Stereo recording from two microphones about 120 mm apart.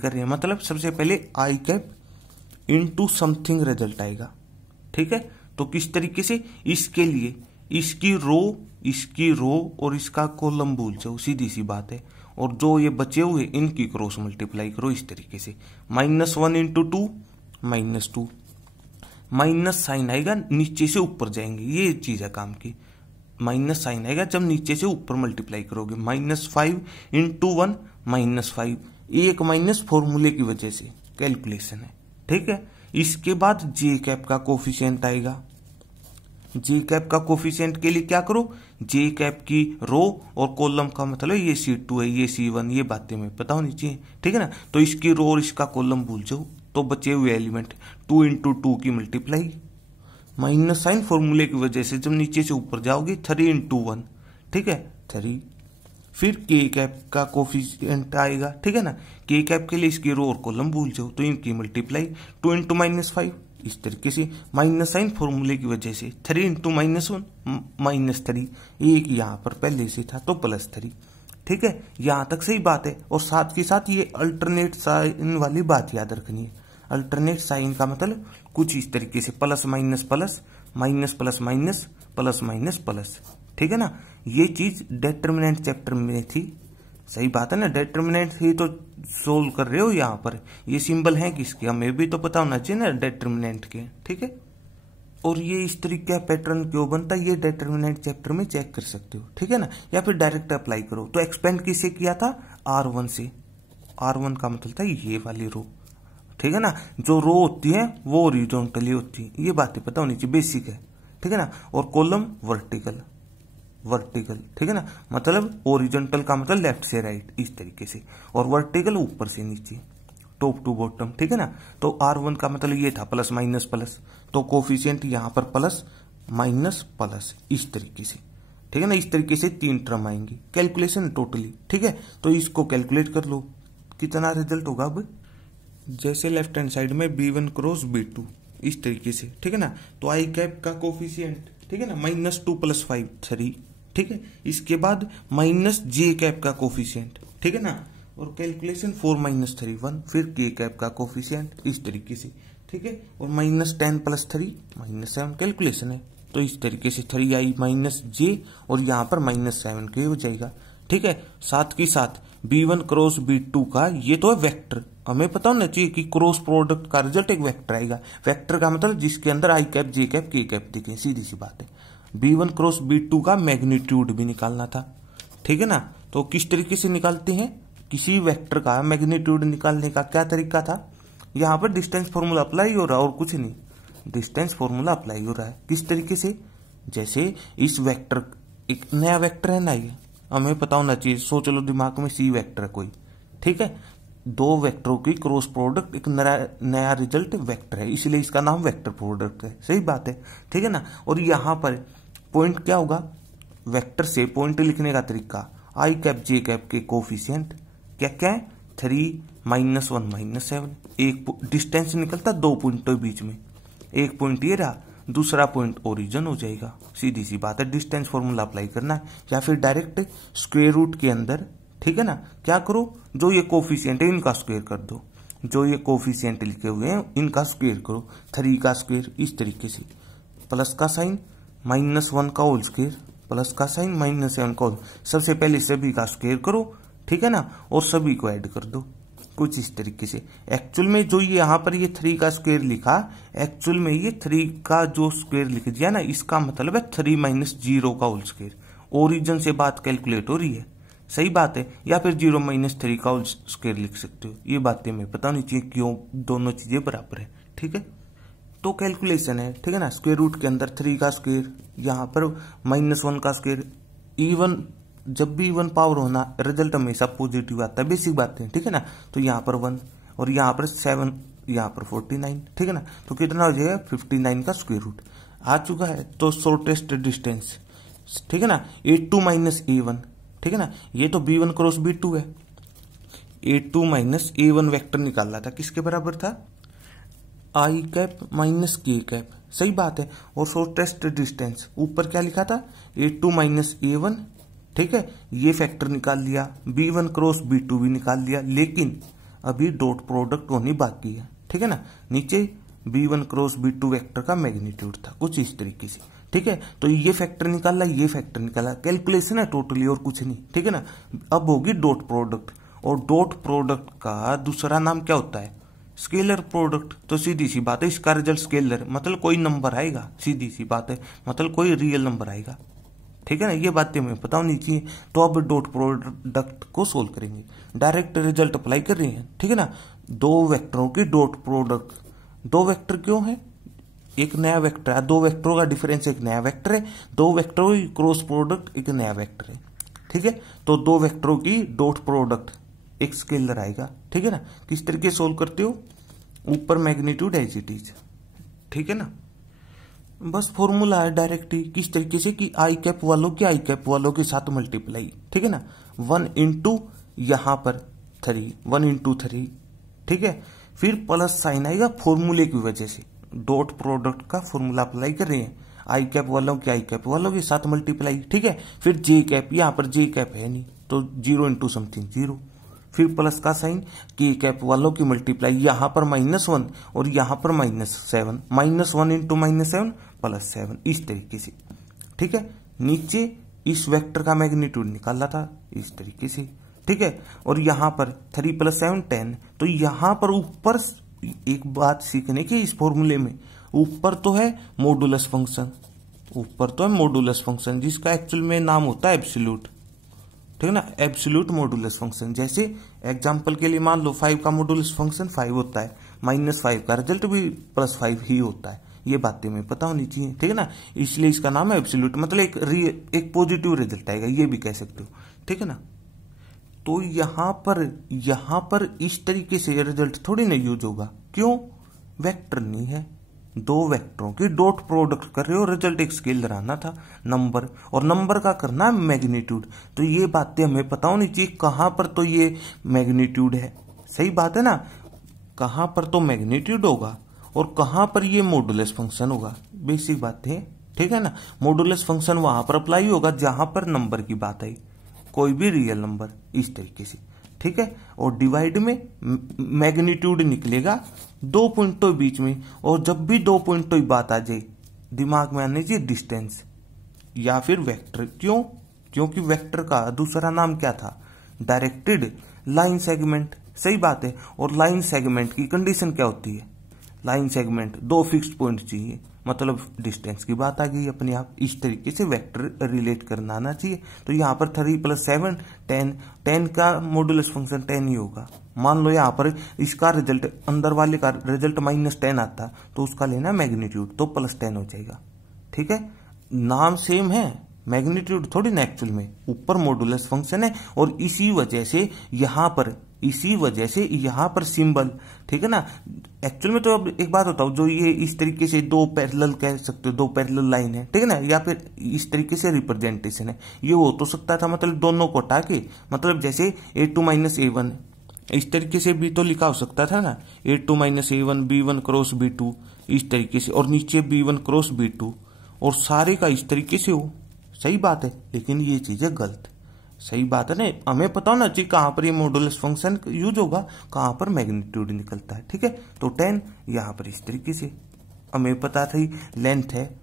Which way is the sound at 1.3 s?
40° right (ahead or behind).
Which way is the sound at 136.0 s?
55° right (ahead or behind).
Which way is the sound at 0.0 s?
10° right (ahead or behind).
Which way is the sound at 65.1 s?
Centre (ahead or behind).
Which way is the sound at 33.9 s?
40° right (ahead or behind).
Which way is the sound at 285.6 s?
5° left (ahead or behind).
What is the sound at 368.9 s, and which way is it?
Speech, 40° right (ahead or behind).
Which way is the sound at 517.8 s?
40° right (ahead or behind).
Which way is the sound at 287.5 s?
40° right (ahead or behind).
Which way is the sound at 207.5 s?
20° right (ahead or behind).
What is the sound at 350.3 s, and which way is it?
Speech, 30° right (ahead or behind).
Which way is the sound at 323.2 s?
15° right (ahead or behind).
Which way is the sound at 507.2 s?
25° right (ahead or behind).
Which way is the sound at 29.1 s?
35° right (ahead or behind).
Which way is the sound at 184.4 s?
25° right (ahead or behind).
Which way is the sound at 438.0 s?
35° right (ahead or behind).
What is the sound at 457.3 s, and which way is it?
Speech, 40° right (ahead or behind).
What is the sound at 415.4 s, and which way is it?
A woman's voice, 5° left (ahead or behind).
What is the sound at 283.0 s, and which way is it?
Speech, 60° right (ahead or behind).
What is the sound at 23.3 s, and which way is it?
Speech, 5° right (ahead or behind).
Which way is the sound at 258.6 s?
20° right (ahead or behind).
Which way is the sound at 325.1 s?
20° right (ahead or behind).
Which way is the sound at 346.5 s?
35° right (ahead or behind).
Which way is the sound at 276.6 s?
45° right (ahead or behind).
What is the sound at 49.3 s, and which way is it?
A man's voice, 25° right (ahead or behind).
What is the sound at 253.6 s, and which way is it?
A man's voice, 15° right (ahead or behind).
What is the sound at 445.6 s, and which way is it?
A man's voice, 20° right (ahead or behind).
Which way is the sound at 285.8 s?
20° left (ahead or behind).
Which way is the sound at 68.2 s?
25° right (ahead or behind).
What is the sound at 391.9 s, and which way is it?
A man's voice, 25° right (ahead or behind).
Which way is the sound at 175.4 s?
60° right (ahead or behind).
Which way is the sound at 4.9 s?
20° right (ahead or behind).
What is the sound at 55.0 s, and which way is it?
Speech, 35° right (ahead or behind).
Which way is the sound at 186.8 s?
35° right (ahead or behind).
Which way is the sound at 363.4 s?
15° right (ahead or behind).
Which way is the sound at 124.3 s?
40° right (ahead or behind).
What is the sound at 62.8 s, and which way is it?
Speech, 25° right (ahead or behind).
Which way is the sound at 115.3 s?
25° right (ahead or behind).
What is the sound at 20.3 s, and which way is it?
Speech, centre (ahead or behind).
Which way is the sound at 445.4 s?
5° right (ahead or behind).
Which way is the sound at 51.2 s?
10° right (ahead or behind).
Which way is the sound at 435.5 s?
40° right (ahead or behind).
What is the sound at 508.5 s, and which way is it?
Speech, 50° right (ahead or behind).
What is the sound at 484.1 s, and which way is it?
A man's voice, 20° right (ahead or behind).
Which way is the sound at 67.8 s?
5° right (ahead or behind).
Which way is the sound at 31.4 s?
15° right (ahead or behind).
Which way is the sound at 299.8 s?
25° right (ahead or behind).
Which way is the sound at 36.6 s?
35° right (ahead or behind).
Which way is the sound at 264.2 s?
40° right (ahead or behind).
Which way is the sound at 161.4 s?
50° right (ahead or behind).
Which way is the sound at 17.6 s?
40° right (ahead or behind).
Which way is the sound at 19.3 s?
20° right (ahead or behind).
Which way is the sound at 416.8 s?
25° right (ahead or behind).